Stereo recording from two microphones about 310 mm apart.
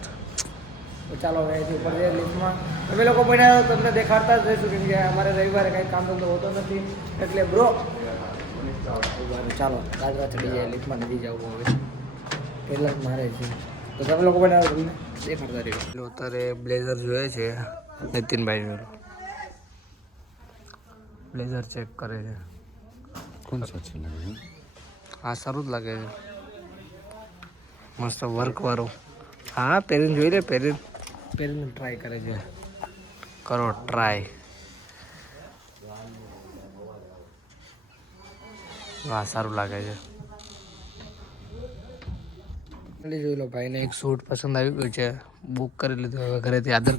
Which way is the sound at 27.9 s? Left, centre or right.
Centre.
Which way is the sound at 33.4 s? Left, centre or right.
Centre.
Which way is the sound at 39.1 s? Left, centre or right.
Centre.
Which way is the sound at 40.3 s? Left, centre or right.
Centre.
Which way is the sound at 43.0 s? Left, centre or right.
Centre.